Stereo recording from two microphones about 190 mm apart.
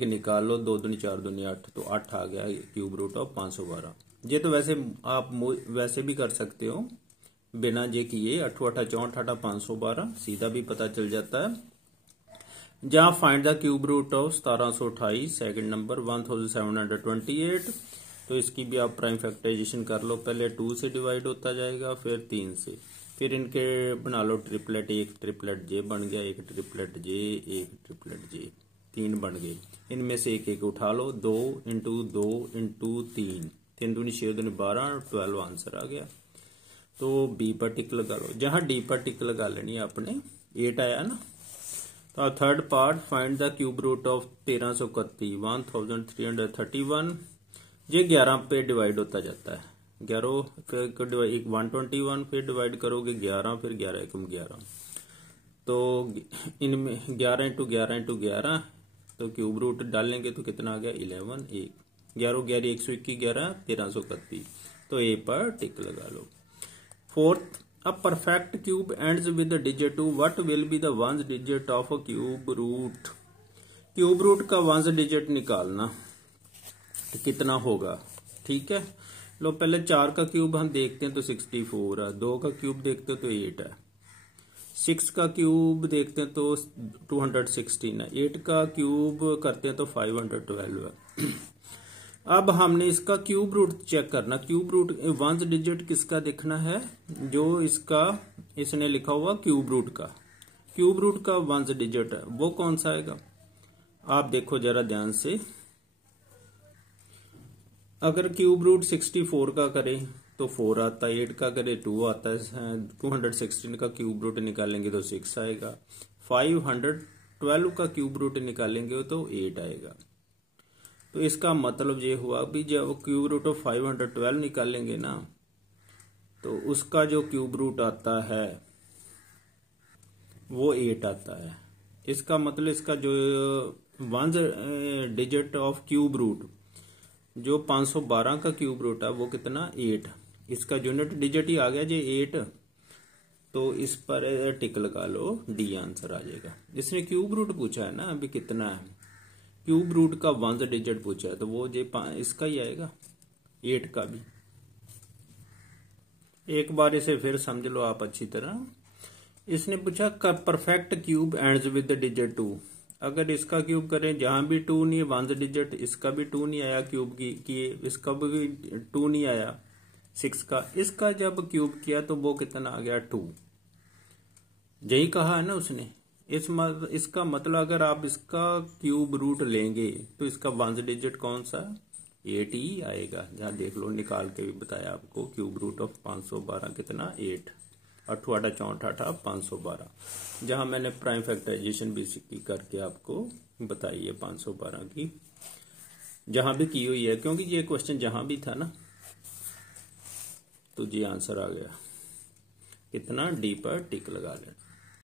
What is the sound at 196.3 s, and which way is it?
Speech, 30° right (ahead or behind).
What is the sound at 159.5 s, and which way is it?
Speech, 30° right (ahead or behind).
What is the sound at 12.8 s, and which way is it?
Speech, 25° right (ahead or behind).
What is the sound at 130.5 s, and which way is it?
Speech, 30° right (ahead or behind).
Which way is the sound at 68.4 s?
25° right (ahead or behind).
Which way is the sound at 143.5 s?
35° right (ahead or behind).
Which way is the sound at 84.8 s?
25° right (ahead or behind).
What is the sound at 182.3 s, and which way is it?
Speech, 25° right (ahead or behind).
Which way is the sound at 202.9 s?
30° right (ahead or behind).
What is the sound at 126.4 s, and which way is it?
Speech, 25° right (ahead or behind).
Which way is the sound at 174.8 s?
25° right (ahead or behind).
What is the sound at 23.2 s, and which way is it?
Speech, 30° right (ahead or behind).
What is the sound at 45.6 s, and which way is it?
Speech, 25° right (ahead or behind).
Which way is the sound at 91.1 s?
25° right (ahead or behind).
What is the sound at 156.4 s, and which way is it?
A man's voice, 30° right (ahead or behind).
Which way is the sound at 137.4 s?
30° right (ahead or behind).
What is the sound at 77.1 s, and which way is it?
Speech, 25° right (ahead or behind).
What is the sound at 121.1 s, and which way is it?
Speech, 30° right (ahead or behind).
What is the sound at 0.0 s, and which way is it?
Speech, 25° right (ahead or behind).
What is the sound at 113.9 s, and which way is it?
Speech, 25° right (ahead or behind).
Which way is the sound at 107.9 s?
30° right (ahead or behind).